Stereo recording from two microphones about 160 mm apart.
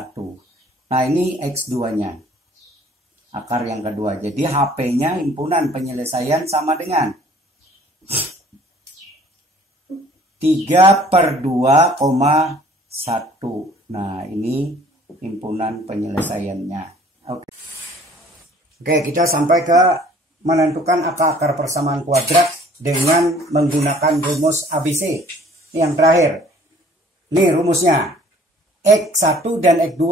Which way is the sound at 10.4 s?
40° right (ahead or behind).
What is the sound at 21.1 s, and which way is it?
Speech, 20° right (ahead or behind).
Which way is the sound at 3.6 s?
40° right (ahead or behind).